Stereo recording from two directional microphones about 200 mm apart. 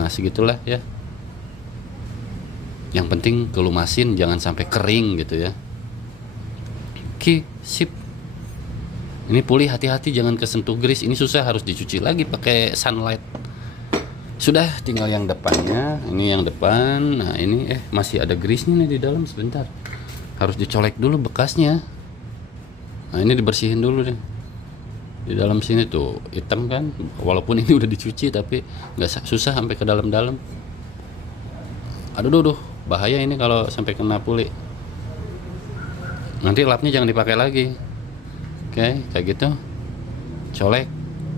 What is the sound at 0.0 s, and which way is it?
Speech, 45° left (ahead or behind).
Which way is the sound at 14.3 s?
45° left (ahead or behind).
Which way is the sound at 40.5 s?
40° left (ahead or behind).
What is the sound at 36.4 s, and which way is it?
A man's voice, 50° left (ahead or behind).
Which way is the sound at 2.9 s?
40° left (ahead or behind).